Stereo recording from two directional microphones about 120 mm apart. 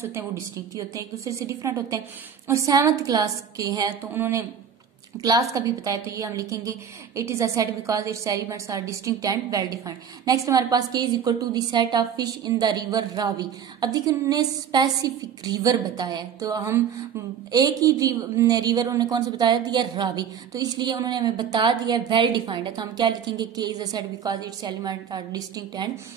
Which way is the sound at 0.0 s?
20° right (ahead or behind).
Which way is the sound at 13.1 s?
35° right (ahead or behind).